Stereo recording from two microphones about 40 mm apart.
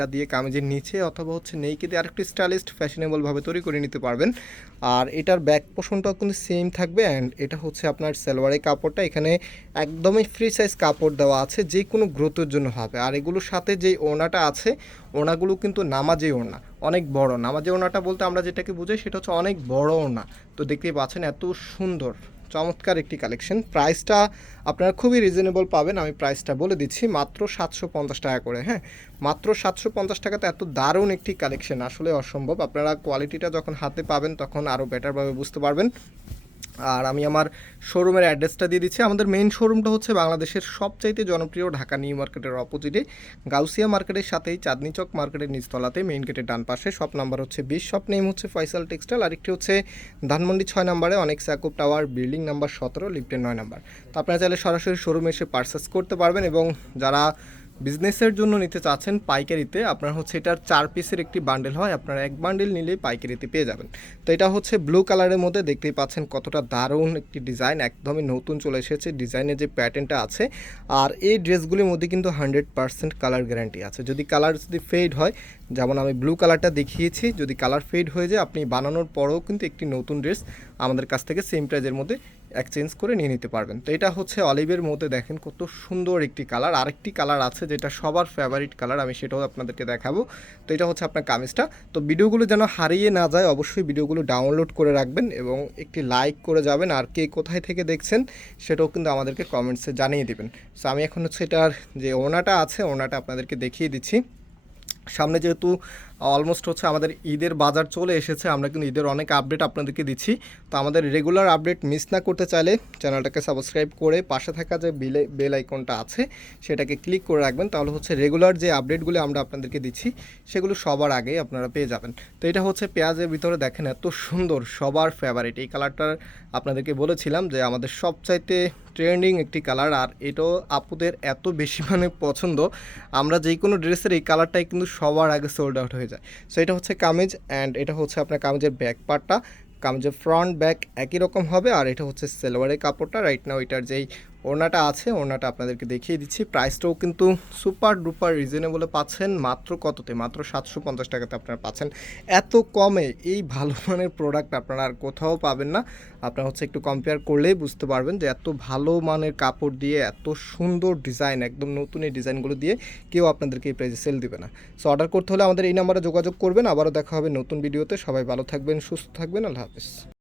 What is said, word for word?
দিয়ে কামিজের নিচে অথবা হচ্ছে নেইকে দিয়ে আরেকটু স্টাইলিস্ট ফ্যাশনেবলভাবে তৈরি করে নিতে পারবেন। আর এটার ব্যাক পোর্শনটাও কিন্তু সেম থাকবে। অ্যান্ড এটা হচ্ছে আপনার সালোয়ারের কাপড়টা, এখানে একদমই ফ্রি সাইজ কাপড় দেওয়া আছে, যে কোনো গ্রোথের জন্য হবে। আর এগুলোর সাথে যেই ওড়নাটা আছে, ওড়নাগুলো কিন্তু নামাজি ওড়না, অনেক বড়। নামাজি ওড়নাটা বলতে আমরা যেটাকে বুঝাই সেটা হচ্ছে অনেক বড় ওড়না। তো দেখতেই পাচ্ছেন এত সুন্দর চমৎকার একটি কালেকশন। প্রাইসটা আপনারা খুবই রিজনেবল পাবেন, আমি প্রাইসটা বলে দিচ্ছি, মাত্র সাতশো পঞ্চাশ টাকা করে। হ্যাঁ, মাত্র সাতশো পঞ্চাশ টাকাতে এত দারুণ একটি কালেকশন আসলে অসম্ভব। আপনারা কোয়ালিটিটা যখন হাতে পাবেন তখন আরও বেটারভাবে বুঝতে পারবেন। আর আমি আমার শোরুমের অ্যাড্রেসটা দিয়ে দিচ্ছি। আমাদের মেইন শোরুমটা হচ্ছে বাংলাদেশের সবচাইতে জনপ্রিয় ঢাকা নিউ মার্কেটের অপোজিটে গাউসিয়া মার্কেটের সাথেই চাঁদনি চক মার্কেটের নিচতলাতে মেইন গেটের ডান পাশে। শপ নাম্বার হচ্ছে বিশ, শপ নেম হচ্ছে ফয়সাল টেক্সটাইল। আরেকটি হচ্ছে ধানমন্ডি ছয় নম্বরে অনেক স্যাকুব টাওয়ার, বিল্ডিং নাম্বার সতেরো, লিফটের নয় নাম্বার। তো আপনারা চাইলে সরাসরি শোরুমে এসে পারচেস করতে পারবেন। এবং যারা বিজনেসের জন্য নিতে চাচ্ছেন পাইকারিতে, আপনার হচ্ছে এটার চার পিসের একটি বান্ডেল হয়, আপনারা এক বান্ডেল নিলেই পাইকারিতে পেয়ে যাবেন। তো এটা হচ্ছে ব্লু কালারের মধ্যে, দেখতেই পাচ্ছেন কতটা দারুণ একটি ডিজাইন, একদমই নতুন চলে এসেছে ডিজাইনের যে প্যাটার্নটা আছে। আর এই ড্রেসগুলির মধ্যে কিন্তু হান্ড্রেড পার্সেন্ট কালার গ্যারান্টি আছে। যদি কালার যদি ফেড হয়, যেমন আমি ব্লু কালারটা দেখিয়েছি, যদি কালার ফেড হয়ে যায় আপনি বানানোর পরেও কিন্তু একটি নতুন ড্রেস আমাদের কাছ থেকে সেম প্রাইজের মধ্যে এক্সচেঞ্জ করে নিয়ে নিতে পারবেন। তো এটা হচ্ছে অলিভের মধ্যে, দেখেন কত সুন্দর একটি কালার। আরেকটি কালার আছে যেটা সবার ফেভারিট কালার, আমি সেটাও আপনাদেরকে দেখাবো। তো এটা হচ্ছে আপনার কামিজটা। তো ভিডিওগুলো যেন হারিয়ে না যায়, অবশ্যই ভিডিওগুলো ডাউনলোড করে রাখবেন এবং একটি লাইক করে যাবেন। আর কে কোথায় থেকে দেখছেন সেটাও কিন্তু আমাদেরকে কমেন্টসে জানিয়ে দেবেন। সো আমি এখন হচ্ছে এটার যে ওড়নাটা আছে, ওড়নাটা আপনাদেরকে দেখিয়ে দিচ্ছি। সামনে যেহেতু অলমোস্ট হচ্ছে আমাদের ঈদের বাজার চলে এসেছে, আমরা কিন্তু ঈদের অনেক আপডেট আপনাদেরকে দিচ্ছি। তো আমাদের রেগুলার আপডেট মিস না করতে চাইলে চ্যানেলটাকে সাবস্ক্রাইব করে পাশে থাকা যে বেলে বেল আইকনটা আছে সেটাকে ক্লিক করে রাখবেন, তাহলে হচ্ছে রেগুলার যে আপডেটগুলো আমরা আপনাদেরকে দিচ্ছি সেগুলো সবার আগেই আপনারা পেয়ে যাবেন। তো এটা হচ্ছে পেঁয়াজের ভিতরে, দেখেন এত সুন্দর, সবার ফেভারিট এই কালারটার আপনাদেরকে বলেছিলাম যে আমাদের সবচাইতে ট্রেন্ডিং একটি কালার। আর এটাও আপুদের এত বেশি মানে পছন্দ, আমরা যে কোনো ড্রেসের এই কালারটাই কিন্তু সবার আগে সোল্ড আউট হয়ে যায়। সো এটা হচ্ছে কামিজ, অ্যান্ড এটা হচ্ছে আপনার কামিজের ব্যাক পার্টটা, কামিজের ফ্রন্ট ব্যাক একই রকম হবে। আর এটা হচ্ছে সালোয়ারের কাপড়টা। রাইট নাও এটার যেই ওড়নাটা আছে, ওড়নাটা আপনাদেরকে দেখিয়ে দিচ্ছি। প্রাইসটাও কিন্তু সুপার ডুপার রিজনেবলে পাচ্ছেন, মাত্র কততে, মাত্র সাতশো পঞ্চাশ টাকাতে আপনারা পাচ্ছেন। এত কমে এই ভালো মানের প্রোডাক্ট আপনারা আর কোথাও পাবেন না। আপনারা হচ্ছে একটু কম্পেয়ার করলেই বুঝতে পারবেন যে এত ভালো মানের কাপড় দিয়ে এত সুন্দর ডিজাইন, একদম নতুন এই ডিজাইনগুলো দিয়ে কেউ আপনাদেরকে এই প্রাইসে সেল দেবে না। সো অর্ডার করতে হলে আমাদের এই নাম্বারে যোগাযোগ করবেন। আবারও দেখা হবে নতুন ভিডিওতে। সবাই ভালো থাকবেন, সুস্থ থাকবেন, আল্লাহ হাফেজ।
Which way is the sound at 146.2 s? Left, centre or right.
Left.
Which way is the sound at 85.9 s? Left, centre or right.
Left.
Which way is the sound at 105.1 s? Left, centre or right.
Left.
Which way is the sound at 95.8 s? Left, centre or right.
Left.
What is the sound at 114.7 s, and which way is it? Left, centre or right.
Speech, centre.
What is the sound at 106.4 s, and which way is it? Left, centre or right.
Speech, left.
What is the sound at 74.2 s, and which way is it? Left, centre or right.
A man's voice, left.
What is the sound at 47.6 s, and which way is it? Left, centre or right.
Speech, left.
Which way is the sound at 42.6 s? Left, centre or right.
Left.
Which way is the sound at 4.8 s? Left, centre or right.
Left.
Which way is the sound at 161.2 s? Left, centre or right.
Left.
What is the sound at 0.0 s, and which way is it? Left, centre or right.
Speech, left.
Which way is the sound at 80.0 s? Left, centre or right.
Left.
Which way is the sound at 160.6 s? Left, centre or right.
Left.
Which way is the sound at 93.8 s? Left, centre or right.
Left.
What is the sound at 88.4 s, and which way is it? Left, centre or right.
Speech, centre.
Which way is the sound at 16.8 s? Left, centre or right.
Left.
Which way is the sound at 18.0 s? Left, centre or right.
Left.